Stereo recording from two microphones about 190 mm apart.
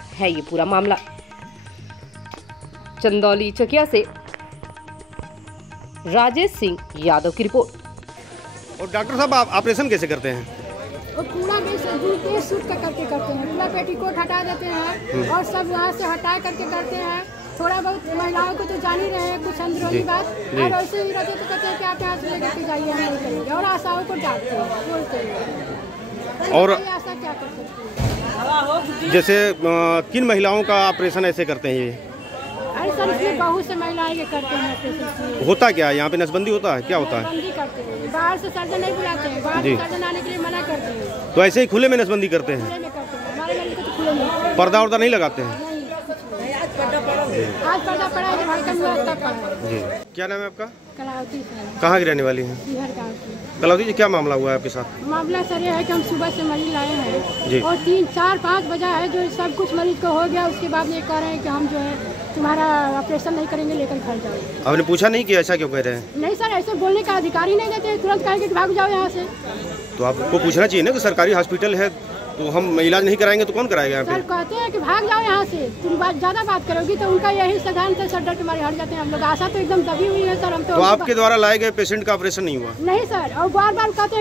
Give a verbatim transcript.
है ये पूरा मामला। चंदौली चकिया से राजेश सिंह यादव की रिपोर्ट। और डॉक्टर साहब आप ऑपरेशन कैसे करते हैं? और पूरा बेस सूट का करके करते हैं, पूरा पेटीकोट हटा देते हैं और सब वहाँ से हटा करके करते हैं। थोड़ा बहुत महिलाओं को तो जान ही रहे हैं, कुछ अंदरूनी बात, और ऐसे ही रहते तो कहते हैं कि आप यहाँ से लेकर जाइए, हम नहीं करेंगे, और आशाओं को डांटते हैं, बोलते हैं। और आशा क्या कर सकती है? जैसे किन महिलाओं का ऑपरेशन ऐसे करते हैं ये? अरे सर इसमें बहुत से महिलाएं ये करते हैं ऑपरेशन। होता क्या है यहाँ पे? नसबंदी होता है? क्या होता है? नसबंदी करते हैं, बाहर से सर्जन नहीं बुलाते हैं, बाहर से सर्जन आने के लिए मना करते हैं। तो ऐसे ही खुले में नसबंदी करते हैं? खुले में करते हैं, हमारे में तो खुले में। पर्दा वर्दा नहीं लगाते हैं? आज पर्दा पड़ा है, भड़कम हुआ तब पड़ा। जी, क्या नाम है आपका? कलावती सर। कहाँ की रहने वाली हैं? बिहार गाँव की। कलावती जी, क्या मामला हुआ है आपके साथ? मामला सर ये है कि हम सुबह से मरीज लाए हैं और तीन चार पाँच बजा है जो सब कुछ मरीज को हो गया, उसके बाद ये कह रहे हैं कि हम जो है तुम्हारा ऑपरेशन नहीं करेंगे, लेकर घर जाओ। आपने पूछा नहीं कि ऐसा क्यों कह रहे हैं? नहीं सर, ऐसे बोलने का अधिकार ही नहीं देते, तुरंत कहेंगे कि भाग जाओ यहाँ से। तो आपको पूछना चाहिए ना कि सरकारी हॉस्पिटल है तो हम इलाज नहीं कराएंगे तो कौन कराएगा यहाँ पे? सर कहते हैं कि भाग जाओ यहाँ से, तुम बात ज्यादा बात करोगी तो उनका यही सिद्धांत है, सर डर तुम्हारे हट जाते हैं हम लोग। आशा तो एकदम दबी हुई है सर हम तो। तो आपके द्वारा लाए गए पेशेंट का ऑपरेशन नहीं हुआ? नहीं सर, और बार बार कहते हैं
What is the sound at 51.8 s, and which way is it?
Speech, centre (ahead or behind).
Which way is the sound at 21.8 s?
15° left (ahead or behind).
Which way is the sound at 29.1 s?
Centre (ahead or behind).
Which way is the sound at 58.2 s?
5° left (ahead or behind).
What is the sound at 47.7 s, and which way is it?
Speech, 5° left (ahead or behind).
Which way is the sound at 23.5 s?
15° left (ahead or behind).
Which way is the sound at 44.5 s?
Centre (ahead or behind).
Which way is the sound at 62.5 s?
5° left (ahead or behind).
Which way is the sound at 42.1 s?
5° left (ahead or behind).